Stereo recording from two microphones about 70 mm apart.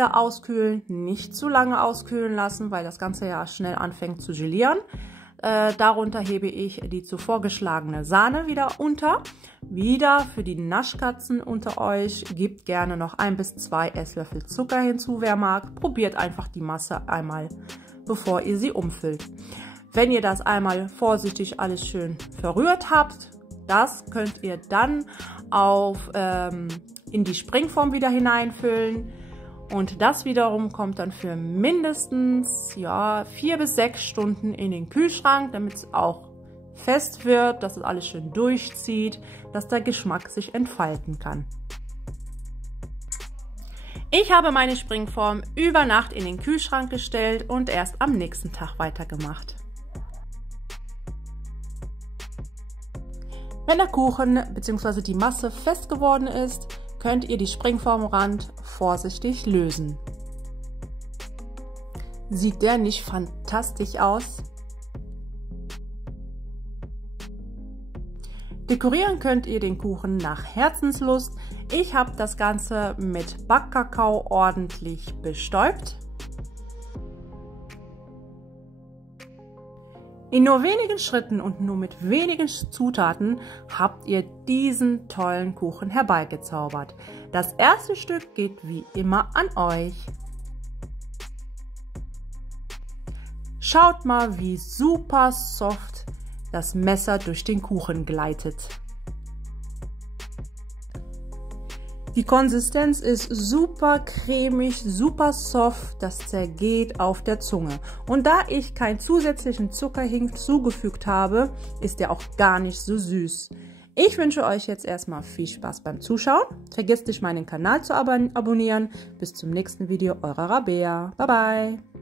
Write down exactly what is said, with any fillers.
Auskühlen, nicht zu lange auskühlen lassen, weil das Ganze ja schnell anfängt zu gelieren. Äh, darunter hebe ich die zuvor geschlagene Sahne wieder unter. Wieder für die Naschkatzen unter euch, gebt gerne noch ein bis zwei Esslöffel Zucker hinzu, wer mag. Probiert einfach die Masse einmal, bevor ihr sie umfüllt. Wenn ihr das einmal vorsichtig alles schön verrührt habt, das könnt ihr dann auf, ähm, in die Springform wieder hineinfüllen. Und das wiederum kommt dann für mindestens ja, vier bis sechs Stunden in den Kühlschrank, damit es auch fest wird, dass es alles schön durchzieht, dass der Geschmack sich entfalten kann. Ich habe meine Springform über Nacht in den Kühlschrank gestellt und erst am nächsten Tag weitergemacht. Wenn der Kuchen bzw. die Masse fest geworden ist, könnt ihr die Springformrand vorsichtig lösen. Sieht der nicht fantastisch aus? Dekorieren könnt ihr den Kuchen nach Herzenslust. Ich habe das Ganze mit Backkakao ordentlich bestäubt. In nur wenigen Schritten und nur mit wenigen Zutaten habt ihr diesen tollen Kuchen herbeigezaubert. Das erste Stück geht wie immer an euch. Schaut mal, wie super soft das Messer durch den Kuchen gleitet. Die Konsistenz ist super cremig, super soft, das zergeht auf der Zunge. Und da ich keinen zusätzlichen Zucker hinzugefügt habe, ist der auch gar nicht so süß. Ich wünsche euch jetzt erstmal viel Spaß beim Zuschauen. Vergesst nicht, meinen Kanal zu abonnieren. Bis zum nächsten Video, eure Rabea. Bye bye.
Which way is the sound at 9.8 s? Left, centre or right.
Right.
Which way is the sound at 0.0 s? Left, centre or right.
Right.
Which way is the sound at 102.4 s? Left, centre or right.
Right.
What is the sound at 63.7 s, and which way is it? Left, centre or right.
A woman's voice, right.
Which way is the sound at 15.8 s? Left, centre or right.
Right.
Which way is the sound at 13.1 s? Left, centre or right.
Right.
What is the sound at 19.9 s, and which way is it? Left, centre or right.
Speech, right.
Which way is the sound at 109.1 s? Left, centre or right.
Right.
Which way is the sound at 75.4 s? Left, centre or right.
Right.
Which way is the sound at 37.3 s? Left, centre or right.
Right.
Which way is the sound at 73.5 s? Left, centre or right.
Right.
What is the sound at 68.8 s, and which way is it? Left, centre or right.
A woman's voice, right.